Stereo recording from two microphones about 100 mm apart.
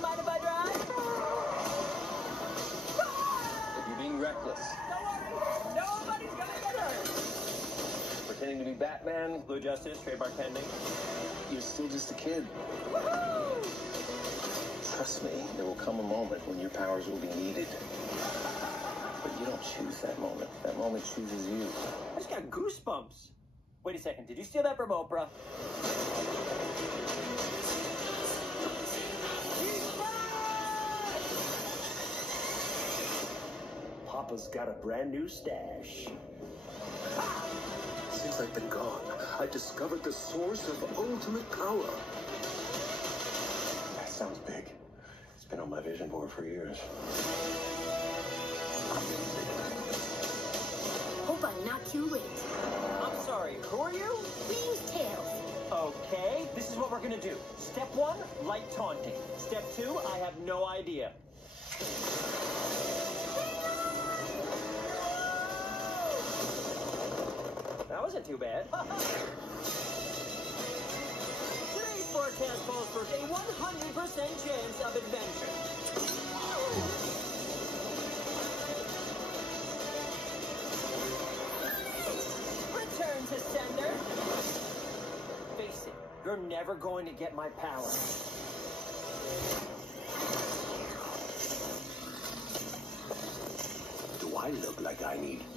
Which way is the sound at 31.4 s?
5° left (ahead or behind).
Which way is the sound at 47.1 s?
5° left (ahead or behind).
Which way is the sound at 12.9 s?
5° left (ahead or behind).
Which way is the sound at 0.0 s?
Centre (ahead or behind).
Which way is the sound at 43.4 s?
5° left (ahead or behind).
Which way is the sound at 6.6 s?
5° left (ahead or behind).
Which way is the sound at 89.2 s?
45° left (ahead or behind).